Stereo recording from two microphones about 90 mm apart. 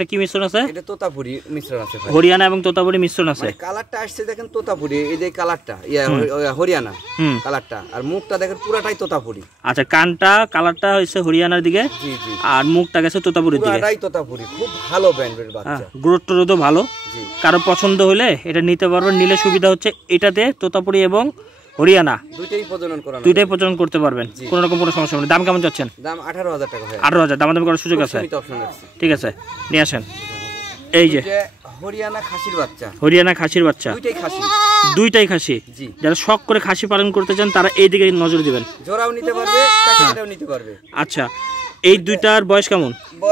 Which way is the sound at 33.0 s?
10° right (ahead or behind).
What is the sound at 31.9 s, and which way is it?
Speech, 5° right (ahead or behind).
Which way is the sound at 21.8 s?
10° right (ahead or behind).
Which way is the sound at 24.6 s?
15° left (ahead or behind).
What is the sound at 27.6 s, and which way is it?
Speech, 15° right (ahead or behind).